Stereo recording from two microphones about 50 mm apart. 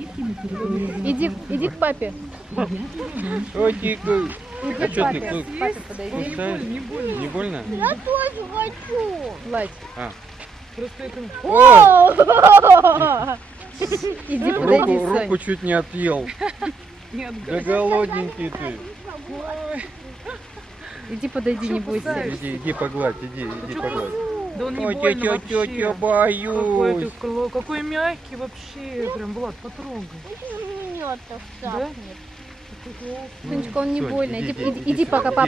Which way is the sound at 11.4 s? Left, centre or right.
Right.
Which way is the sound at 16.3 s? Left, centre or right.
Centre.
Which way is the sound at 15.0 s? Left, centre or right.
Right.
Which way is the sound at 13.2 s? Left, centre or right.
Right.